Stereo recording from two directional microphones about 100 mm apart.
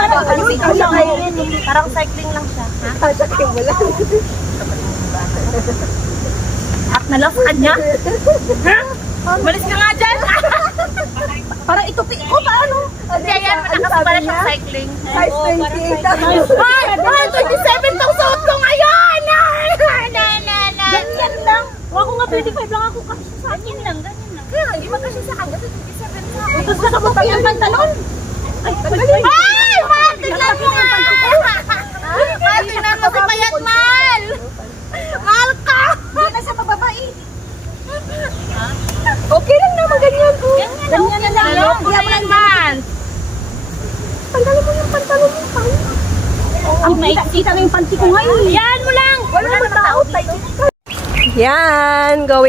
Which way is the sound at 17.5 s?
15° left (ahead or behind).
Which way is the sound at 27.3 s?
20° left (ahead or behind).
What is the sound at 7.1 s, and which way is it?
A woman's voice, 10° left (ahead or behind).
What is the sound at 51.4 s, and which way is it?
Speech, centre (ahead or behind).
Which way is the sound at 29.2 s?
5° left (ahead or behind).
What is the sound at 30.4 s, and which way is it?
Hubbub, 15° left (ahead or behind).